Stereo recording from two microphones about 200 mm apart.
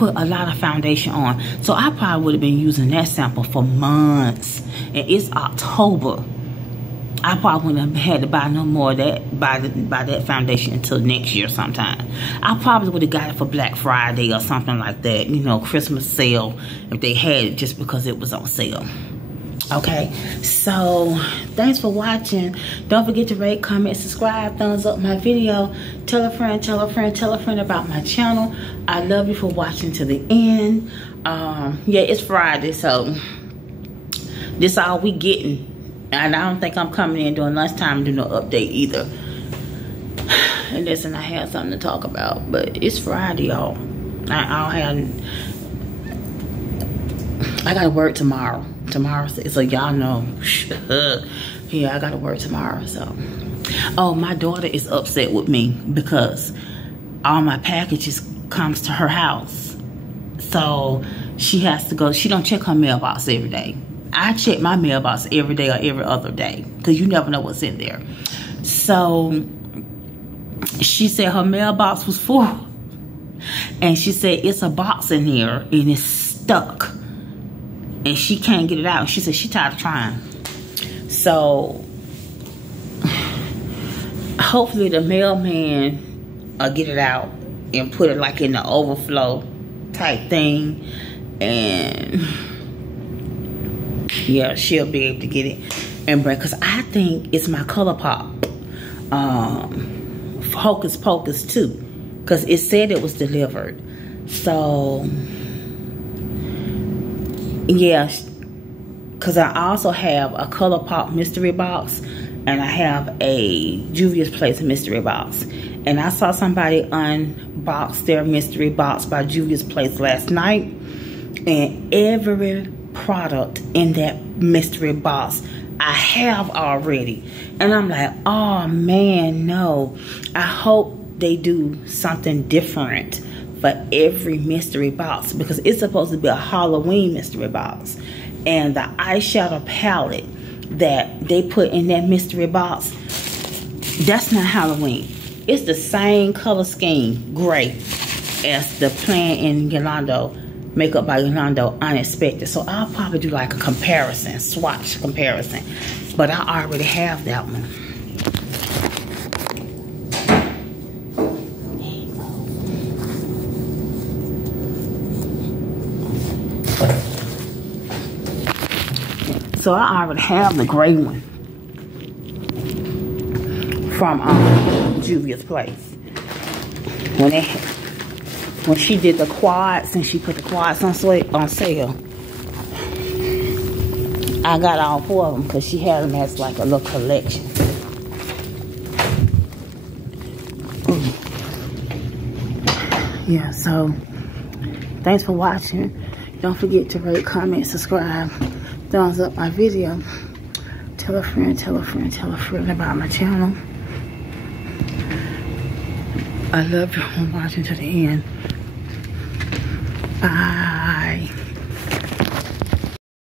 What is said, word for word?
put a lot of foundation on. So I probably would have been using that sample for months. And it's October. I probably wouldn't have had to buy no more of that, buy, the, buy that foundation until next year sometime. I probably would have got it for Black Friday or something like that. You know, Christmas sale, if they had it, just because it was on sale. Okay, so thanks for watching. Don't forget to rate, comment, subscribe, thumbs up my video. Tell a friend, tell a friend, tell a friend about my channel. I love you for watching to the end. Um, yeah, it's Friday, so this is all we getting. And I don't think I'm coming in during lunchtime to do no update either. And listen, I had something to talk about, but it's Friday, y'all. I, I don't have. I gotta work tomorrow. Tomorrow, so y'all know. Yeah, I gotta work tomorrow. So, oh, my daughter is upset with me because all my packages comes to her house, so she has to go. She don't check her mailbox every day. I check my mailbox every day or every other day because you never know what's in there. So she said her mailbox was full, and she said it's a box in here and it's stuck, and she can't get it out. And she said she tired of trying. So hopefully the mailman will get it out and put it like in the overflow type thing, and yeah, she'll be able to get it and bring, because I think it's my ColourPop um, Hocus Pocus too, because it said it was delivered. So yeah, because I also have a ColourPop mystery box and I have a Juvia's Place mystery box. And I saw somebody unbox their mystery box by Juvia's Place last night, and every product in that mystery box I have already. And I'm like, oh man, no. I hope they do something different for every mystery box, because it's supposed to be a Halloween mystery box. And the eyeshadow palette that they put in that mystery box, that's not Halloween. It's the same color scheme, gray, as the Plan in Yolando, Makeup by Yolando Unexpected. So I'll probably do like a comparison, swatch comparison. But I already have that one. So I already have the gray one from um, Juvia's Place. When they, when she did the quads and she put the quads on sale, on sale, I got all four of them because she had them as like a little collection. Mm. Yeah, so thanks for watching. Don't forget to rate, comment, subscribe. Thumbs up my video. Tell a friend, tell a friend, tell a friend about my channel. I love you for watching to the end. Bye.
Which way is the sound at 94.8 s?
10° left (ahead or behind).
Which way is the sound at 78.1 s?
10° left (ahead or behind).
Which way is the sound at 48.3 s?
Centre (ahead or behind).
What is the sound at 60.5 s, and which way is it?
Speech, 10° left (ahead or behind).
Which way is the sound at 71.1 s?
5° left (ahead or behind).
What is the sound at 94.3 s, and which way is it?
Speech, 5° left (ahead or behind).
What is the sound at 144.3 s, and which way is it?
Speech, 5° left (ahead or behind).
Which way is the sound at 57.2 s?
5° left (ahead or behind).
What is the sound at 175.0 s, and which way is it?
Speech, 10° left (ahead or behind).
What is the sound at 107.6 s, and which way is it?
A woman's voice, 10° left (ahead or behind).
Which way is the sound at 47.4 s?
Centre (ahead or behind).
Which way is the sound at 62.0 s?
10° left (ahead or behind).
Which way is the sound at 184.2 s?
Centre (ahead or behind).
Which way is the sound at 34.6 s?
5° left (ahead or behind).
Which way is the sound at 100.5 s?
10° left (ahead or behind).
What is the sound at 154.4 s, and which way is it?
Speech, 10° left (ahead or behind).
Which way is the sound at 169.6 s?
5° left (ahead or behind).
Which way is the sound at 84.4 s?
10° left (ahead or behind).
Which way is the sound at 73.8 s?
10° left (ahead or behind).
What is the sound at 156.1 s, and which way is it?
Speech, 10° left (ahead or behind).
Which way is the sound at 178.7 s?
10° left (ahead or behind).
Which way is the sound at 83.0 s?
10° left (ahead or behind).